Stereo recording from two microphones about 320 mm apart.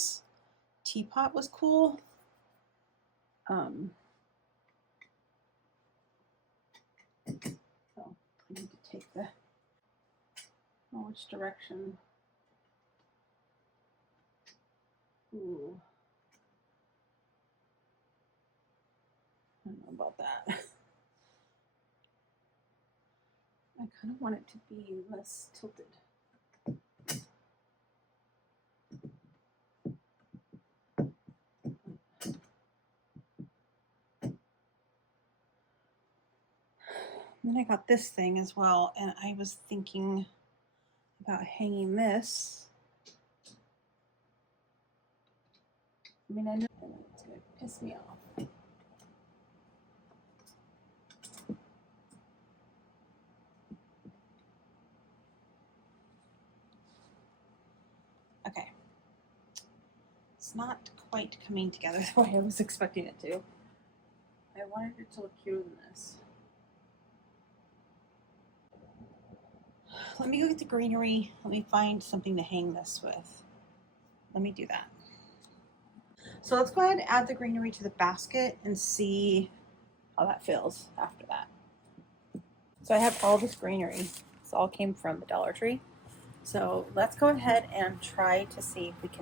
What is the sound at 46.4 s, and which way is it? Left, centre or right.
Speech, centre.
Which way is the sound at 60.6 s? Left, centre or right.
Centre.